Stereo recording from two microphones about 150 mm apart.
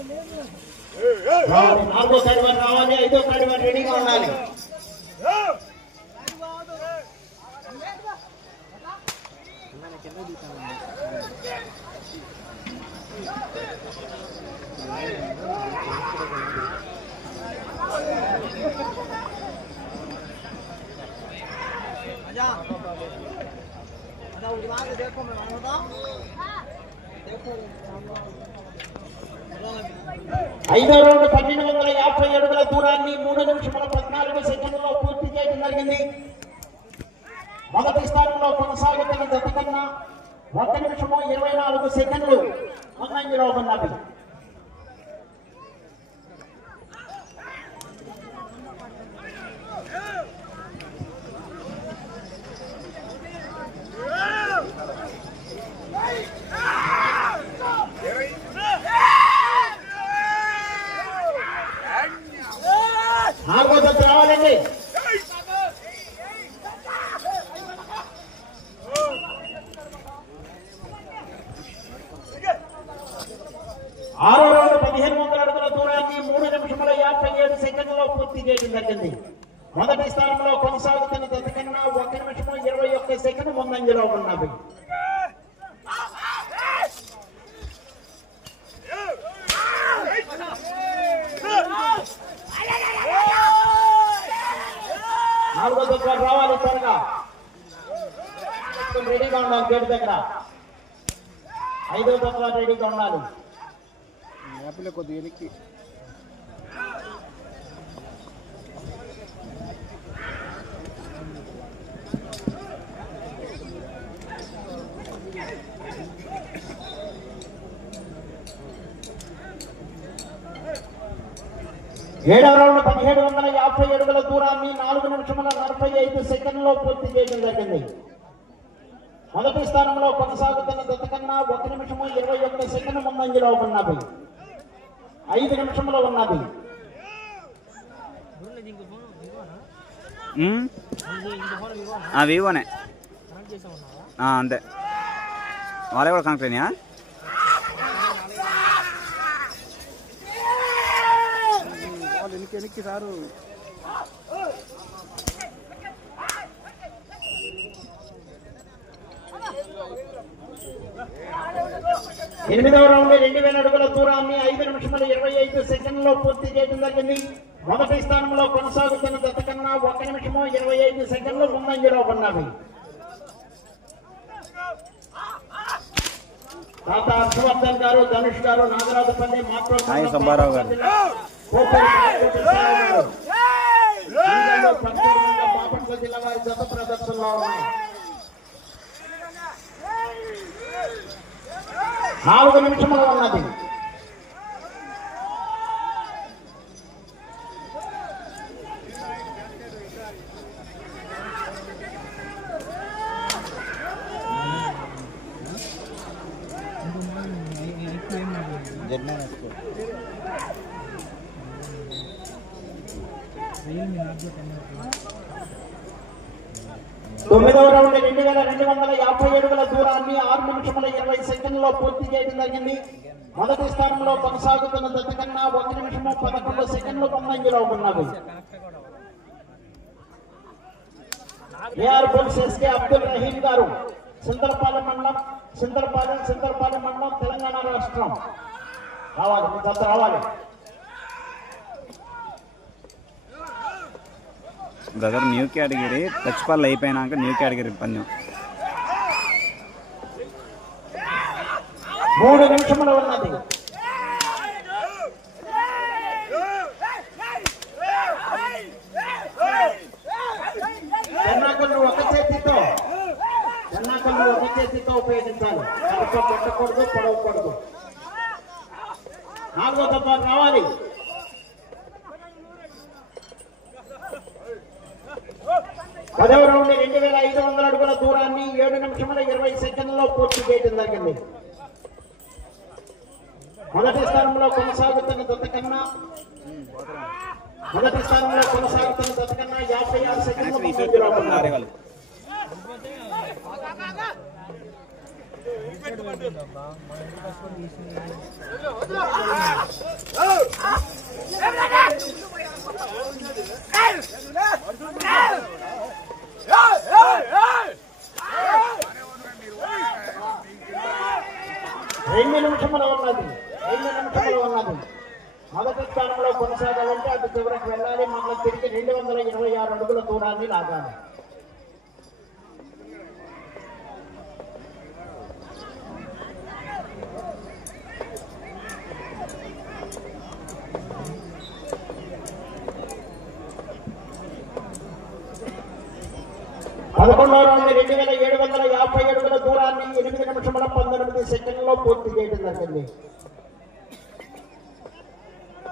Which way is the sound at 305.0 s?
10° right (ahead or behind).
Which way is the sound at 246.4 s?
15° left (ahead or behind).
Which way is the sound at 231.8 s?
35° right (ahead or behind).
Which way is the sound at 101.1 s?
Centre (ahead or behind).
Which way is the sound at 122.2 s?
35° right (ahead or behind).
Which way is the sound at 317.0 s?
30° right (ahead or behind).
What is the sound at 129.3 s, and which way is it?
A man's voice, 35° right (ahead or behind).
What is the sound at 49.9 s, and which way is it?
Boat, centre (ahead or behind).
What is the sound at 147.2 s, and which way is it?
Neigh, 20° left (ahead or behind).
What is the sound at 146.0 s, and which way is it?
Speech, 20° left (ahead or behind).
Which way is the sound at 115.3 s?
Centre (ahead or behind).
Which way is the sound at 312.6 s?
35° right (ahead or behind).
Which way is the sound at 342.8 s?
30° right (ahead or behind).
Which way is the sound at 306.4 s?
25° right (ahead or behind).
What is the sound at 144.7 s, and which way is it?
Cat, centre (ahead or behind).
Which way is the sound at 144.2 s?
15° left (ahead or behind).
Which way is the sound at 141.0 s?
5° right (ahead or behind).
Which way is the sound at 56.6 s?
Centre (ahead or behind).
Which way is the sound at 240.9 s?
Centre (ahead or behind).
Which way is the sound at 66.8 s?
20° left (ahead or behind).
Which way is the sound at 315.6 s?
40° right (ahead or behind).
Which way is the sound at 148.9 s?
20° left (ahead or behind).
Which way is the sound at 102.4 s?
35° right (ahead or behind).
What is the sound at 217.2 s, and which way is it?
A man's voice, 35° right (ahead or behind).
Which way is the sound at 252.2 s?
5° right (ahead or behind).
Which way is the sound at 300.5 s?
15° right (ahead or behind).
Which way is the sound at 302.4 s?
20° right (ahead or behind).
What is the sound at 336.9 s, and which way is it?
A man's voice, 40° right (ahead or behind).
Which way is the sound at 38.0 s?
40° right (ahead or behind).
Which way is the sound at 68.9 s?
Centre (ahead or behind).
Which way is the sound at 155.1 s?
20° left (ahead or behind).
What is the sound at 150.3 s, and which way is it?
Goat, 35° left (ahead or behind).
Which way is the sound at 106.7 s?
Centre (ahead or behind).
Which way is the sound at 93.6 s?
25° left (ahead or behind).